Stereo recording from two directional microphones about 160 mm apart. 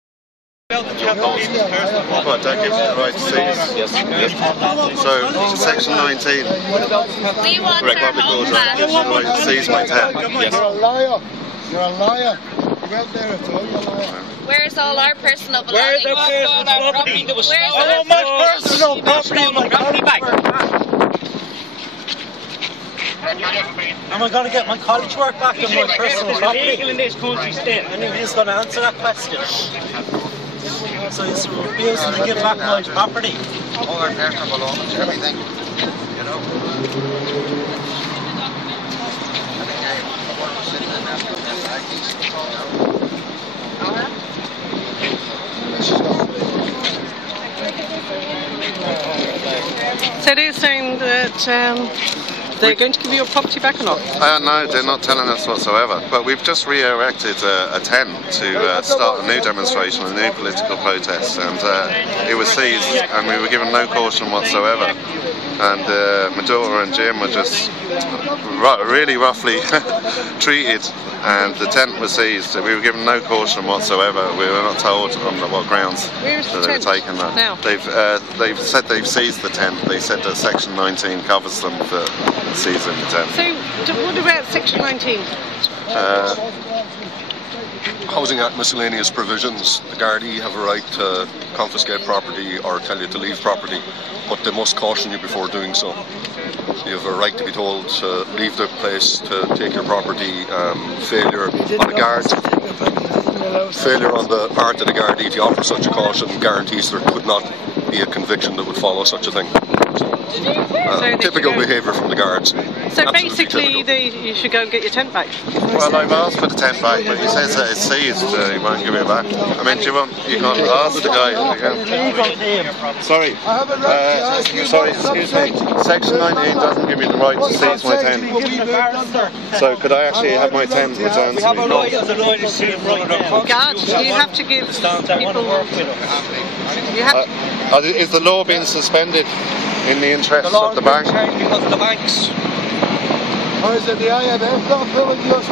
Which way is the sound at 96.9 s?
5° left (ahead or behind).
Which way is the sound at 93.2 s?
Centre (ahead or behind).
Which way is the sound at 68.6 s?
Centre (ahead or behind).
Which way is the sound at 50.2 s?
Centre (ahead or behind).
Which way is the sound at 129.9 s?
50° right (ahead or behind).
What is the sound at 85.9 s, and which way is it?
Speech, 5° left (ahead or behind).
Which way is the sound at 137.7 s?
55° right (ahead or behind).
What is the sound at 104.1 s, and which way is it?
Speech, 5° left (ahead or behind).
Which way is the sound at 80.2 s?
Centre (ahead or behind).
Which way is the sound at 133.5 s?
Centre (ahead or behind).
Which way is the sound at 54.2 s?
Centre (ahead or behind).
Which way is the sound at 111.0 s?
Centre (ahead or behind).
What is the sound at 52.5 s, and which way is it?
Speech, 30° right (ahead or behind).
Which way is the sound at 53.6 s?
10° right (ahead or behind).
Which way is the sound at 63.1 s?
Centre (ahead or behind).